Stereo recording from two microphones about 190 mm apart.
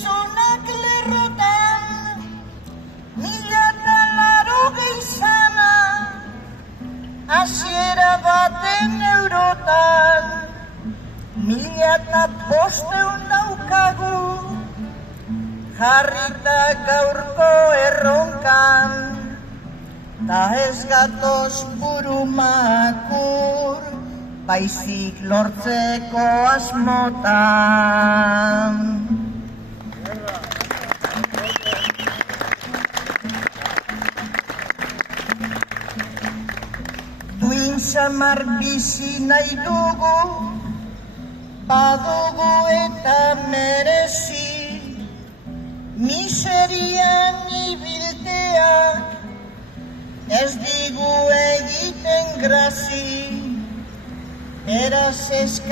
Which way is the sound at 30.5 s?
20° right (ahead or behind).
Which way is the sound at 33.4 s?
55° right (ahead or behind).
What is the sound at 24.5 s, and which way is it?
Music, 10° left (ahead or behind).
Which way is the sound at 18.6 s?
10° left (ahead or behind).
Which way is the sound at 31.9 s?
45° right (ahead or behind).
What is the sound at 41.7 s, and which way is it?
Music, 25° left (ahead or behind).